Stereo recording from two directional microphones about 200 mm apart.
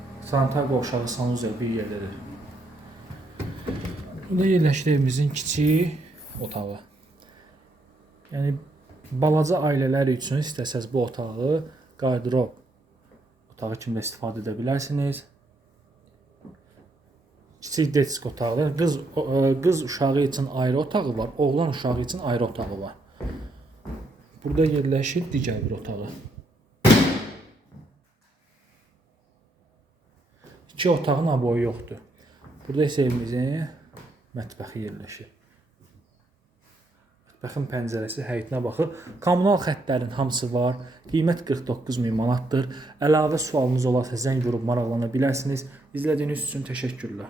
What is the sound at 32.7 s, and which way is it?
Speech, 25° right (ahead or behind).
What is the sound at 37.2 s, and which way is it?
Speech, 15° right (ahead or behind).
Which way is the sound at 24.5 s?
35° right (ahead or behind).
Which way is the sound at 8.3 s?
15° right (ahead or behind).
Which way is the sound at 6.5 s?
25° right (ahead or behind).